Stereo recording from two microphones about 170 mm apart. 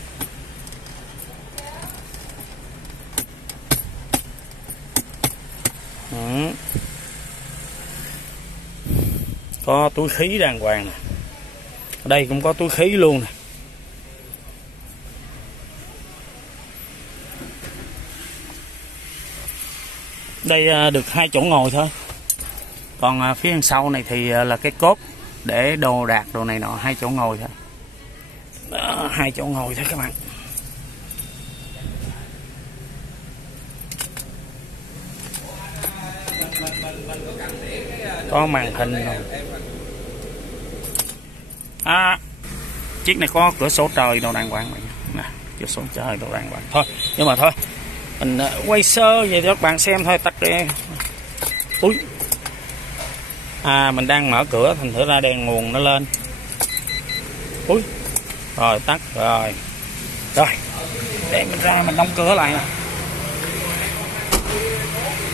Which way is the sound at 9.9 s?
15° left (ahead or behind).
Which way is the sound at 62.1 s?
Centre (ahead or behind).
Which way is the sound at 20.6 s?
30° right (ahead or behind).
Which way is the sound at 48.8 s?
25° right (ahead or behind).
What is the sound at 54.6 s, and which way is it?
Speech, 45° right (ahead or behind).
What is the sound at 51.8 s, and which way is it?
Speech, 30° right (ahead or behind).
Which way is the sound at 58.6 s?
35° right (ahead or behind).